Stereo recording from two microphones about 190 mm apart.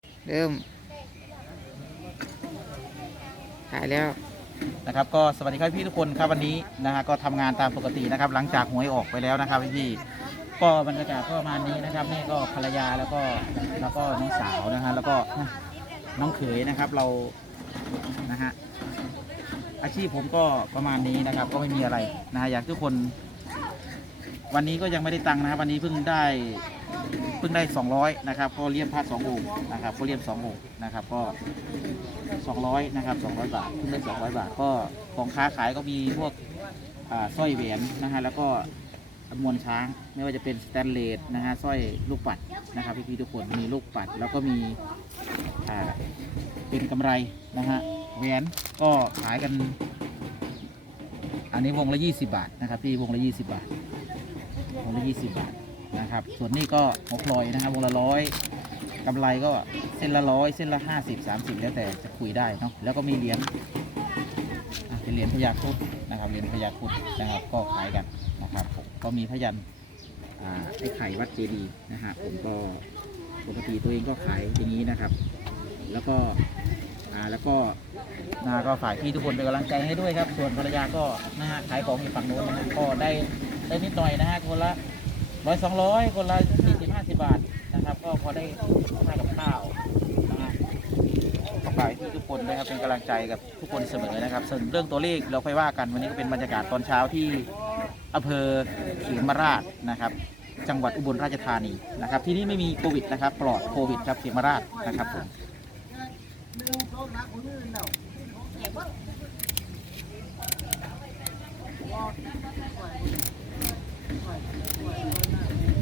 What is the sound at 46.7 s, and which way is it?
A child's voice, 40° right (ahead or behind).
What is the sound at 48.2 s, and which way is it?
A child's voice, 40° right (ahead or behind).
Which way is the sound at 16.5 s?
40° left (ahead or behind).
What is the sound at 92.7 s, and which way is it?
Speech, 5° right (ahead or behind).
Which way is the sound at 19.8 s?
50° left (ahead or behind).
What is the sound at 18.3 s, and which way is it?
Speech, 55° left (ahead or behind).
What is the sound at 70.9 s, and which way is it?
Speech, 55° right (ahead or behind).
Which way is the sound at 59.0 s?
45° right (ahead or behind).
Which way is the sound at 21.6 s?
10° left (ahead or behind).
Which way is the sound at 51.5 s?
50° right (ahead or behind).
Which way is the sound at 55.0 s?
40° right (ahead or behind).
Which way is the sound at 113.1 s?
5° right (ahead or behind).